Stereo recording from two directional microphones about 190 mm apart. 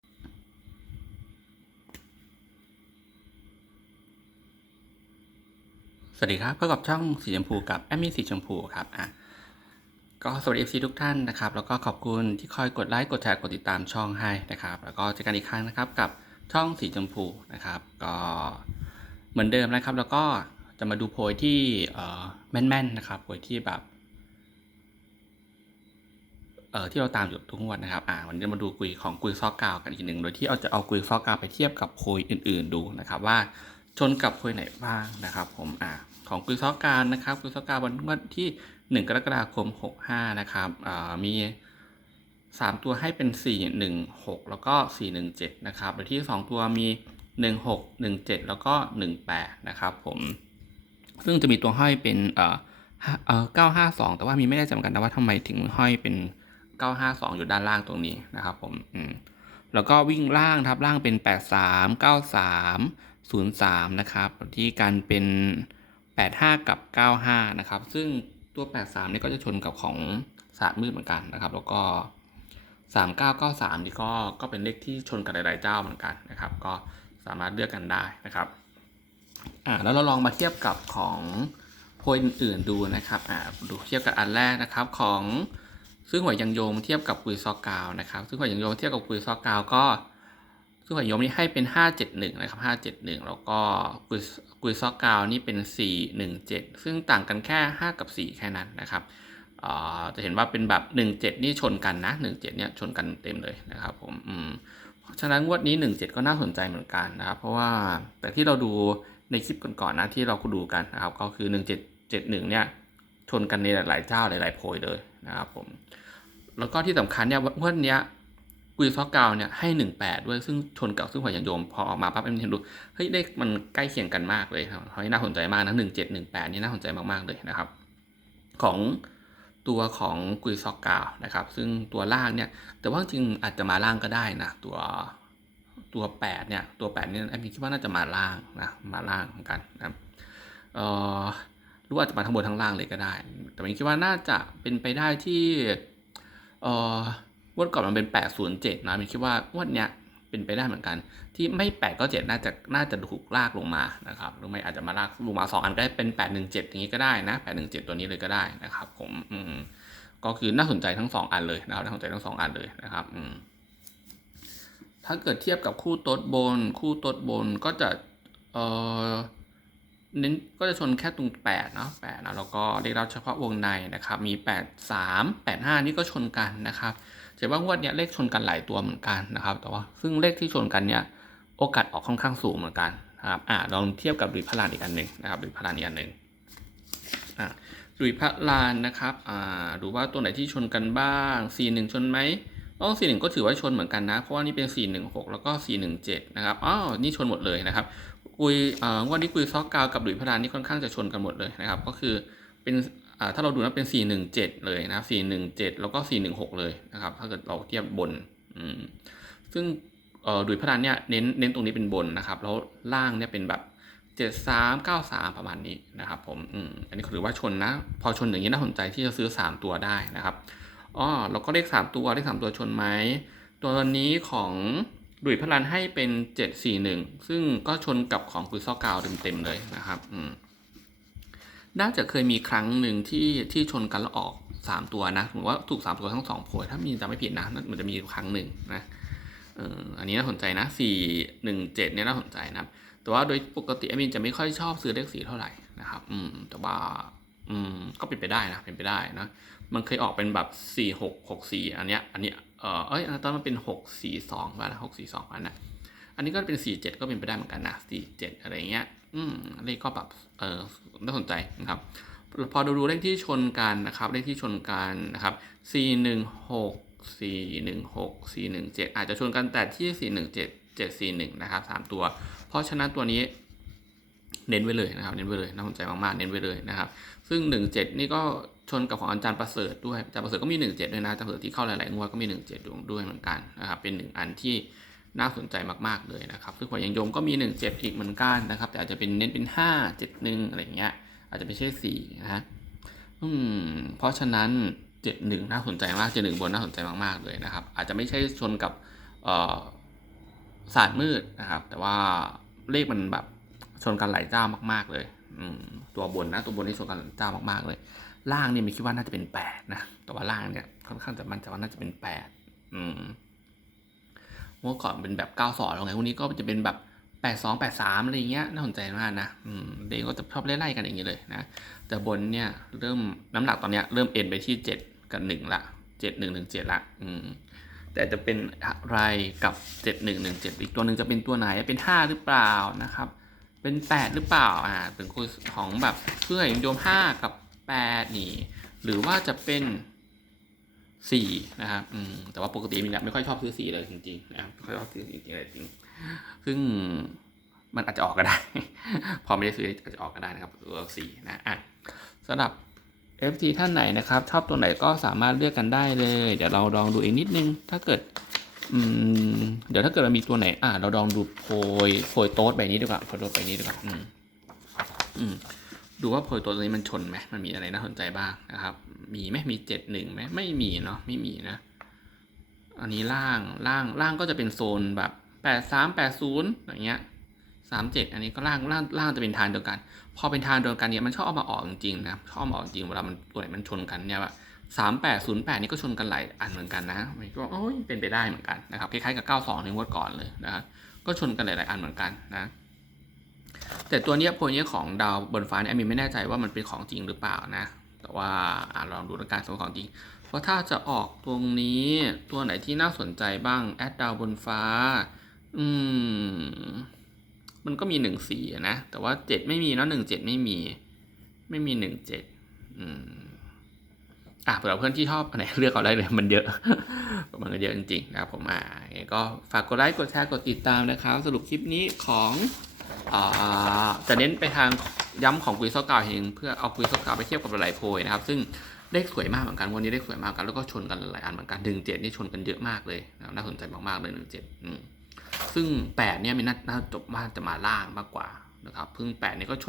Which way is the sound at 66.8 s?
50° left (ahead or behind).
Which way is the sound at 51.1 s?
55° left (ahead or behind).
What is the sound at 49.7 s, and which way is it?
Speech, 10° left (ahead or behind).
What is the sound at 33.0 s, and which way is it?
Speech, 10° left (ahead or behind).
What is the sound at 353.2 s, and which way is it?
Speech, 15° left (ahead or behind).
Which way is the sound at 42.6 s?
5° right (ahead or behind).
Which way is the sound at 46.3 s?
10° right (ahead or behind).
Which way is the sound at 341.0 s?
Centre (ahead or behind).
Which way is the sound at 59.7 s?
60° left (ahead or behind).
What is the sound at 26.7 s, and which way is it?
Speech, centre (ahead or behind).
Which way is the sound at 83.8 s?
Centre (ahead or behind).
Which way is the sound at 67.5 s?
35° left (ahead or behind).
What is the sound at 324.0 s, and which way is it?
Speech, 5° left (ahead or behind).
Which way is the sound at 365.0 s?
Centre (ahead or behind).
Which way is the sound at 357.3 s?
25° left (ahead or behind).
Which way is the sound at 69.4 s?
40° left (ahead or behind).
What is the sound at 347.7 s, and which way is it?
Speech, 5° right (ahead or behind).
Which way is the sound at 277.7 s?
Centre (ahead or behind).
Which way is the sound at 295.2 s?
15° left (ahead or behind).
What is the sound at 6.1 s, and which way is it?
Speech, centre (ahead or behind).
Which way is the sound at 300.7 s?
Centre (ahead or behind).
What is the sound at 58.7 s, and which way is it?
Speech, 40° left (ahead or behind).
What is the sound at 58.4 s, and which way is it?
Speech, 20° left (ahead or behind).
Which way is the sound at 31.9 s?
40° left (ahead or behind).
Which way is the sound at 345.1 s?
15° left (ahead or behind).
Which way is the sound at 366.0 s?
5° right (ahead or behind).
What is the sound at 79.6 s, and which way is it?
Speech, 30° left (ahead or behind).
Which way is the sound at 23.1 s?
5° left (ahead or behind).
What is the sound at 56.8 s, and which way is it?
Speech, centre (ahead or behind).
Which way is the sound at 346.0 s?
Centre (ahead or behind).